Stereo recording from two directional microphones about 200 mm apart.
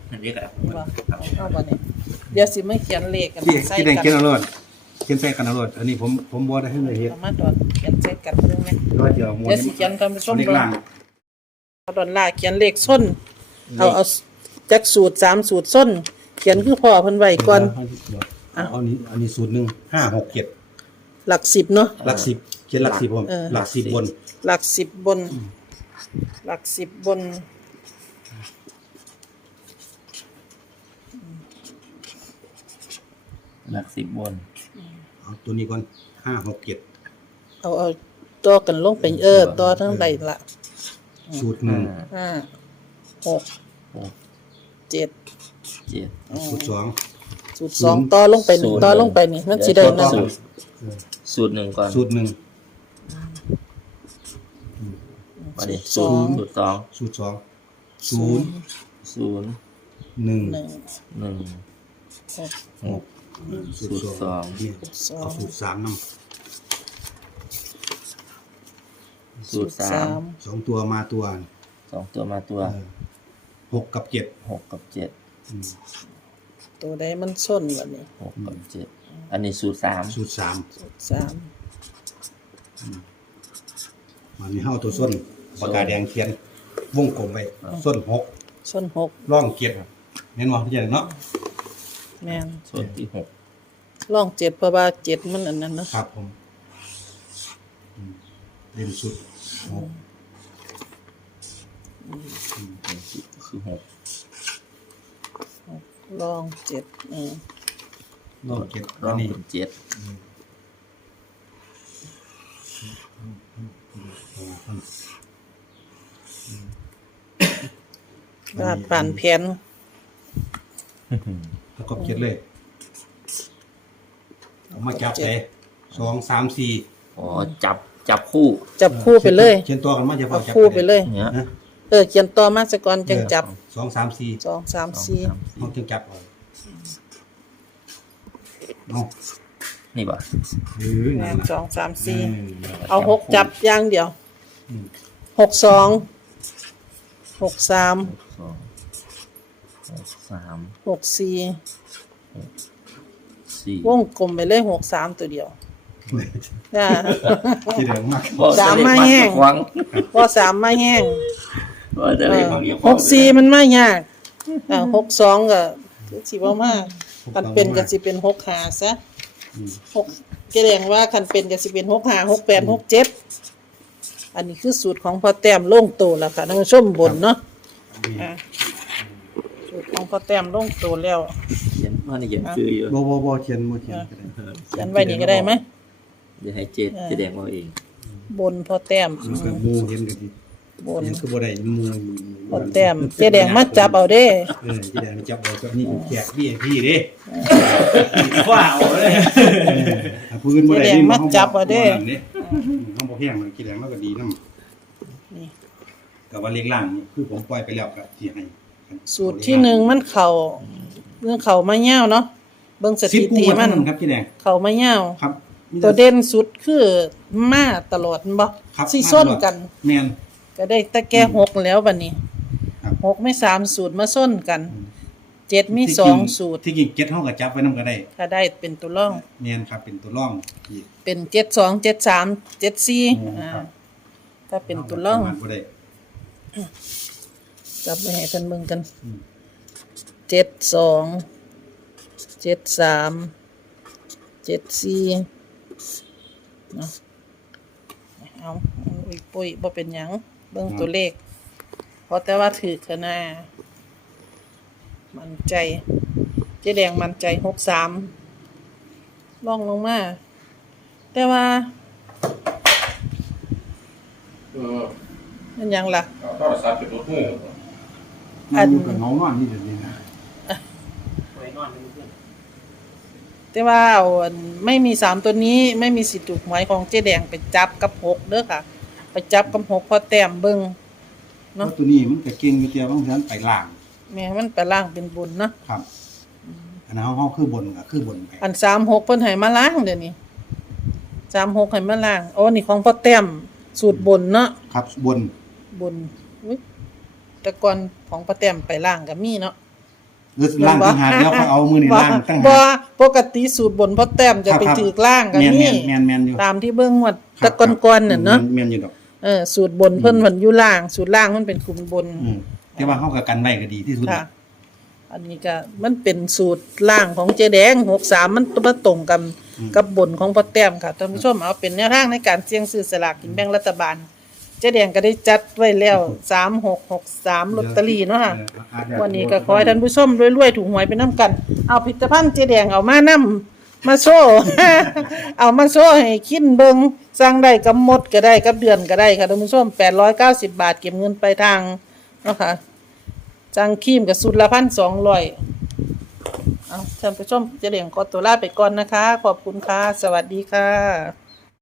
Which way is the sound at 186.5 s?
25° right (ahead or behind).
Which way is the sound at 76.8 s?
20° left (ahead or behind).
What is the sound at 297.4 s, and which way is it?
Speech, centre (ahead or behind).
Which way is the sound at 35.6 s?
40° left (ahead or behind).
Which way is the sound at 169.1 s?
45° left (ahead or behind).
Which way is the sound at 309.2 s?
5° left (ahead or behind).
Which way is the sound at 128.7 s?
10° left (ahead or behind).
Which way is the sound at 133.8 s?
35° left (ahead or behind).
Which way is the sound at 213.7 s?
35° left (ahead or behind).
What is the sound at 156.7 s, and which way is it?
Speech, 10° left (ahead or behind).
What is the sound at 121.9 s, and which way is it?
Speech, 35° left (ahead or behind).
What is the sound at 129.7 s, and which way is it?
Speech, 35° left (ahead or behind).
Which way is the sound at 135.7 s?
35° left (ahead or behind).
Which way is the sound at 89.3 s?
35° left (ahead or behind).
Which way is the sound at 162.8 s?
10° left (ahead or behind).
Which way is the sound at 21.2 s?
15° left (ahead or behind).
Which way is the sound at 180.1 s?
5° right (ahead or behind).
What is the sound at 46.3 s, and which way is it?
Speech, 20° left (ahead or behind).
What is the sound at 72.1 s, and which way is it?
Speech, 20° right (ahead or behind).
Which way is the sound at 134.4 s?
15° left (ahead or behind).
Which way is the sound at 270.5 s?
5° right (ahead or behind).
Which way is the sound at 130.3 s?
10° left (ahead or behind).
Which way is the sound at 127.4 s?
25° right (ahead or behind).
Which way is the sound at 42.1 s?
20° left (ahead or behind).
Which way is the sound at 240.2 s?
10° left (ahead or behind).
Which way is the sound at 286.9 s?
35° left (ahead or behind).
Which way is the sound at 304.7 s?
Centre (ahead or behind).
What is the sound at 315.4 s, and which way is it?
A woman's voice, 5° right (ahead or behind).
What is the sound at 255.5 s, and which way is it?
Speech, 5° right (ahead or behind).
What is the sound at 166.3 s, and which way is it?
Speech, 20° left (ahead or behind).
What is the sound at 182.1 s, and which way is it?
Speech, 25° right (ahead or behind).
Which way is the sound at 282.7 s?
35° left (ahead or behind).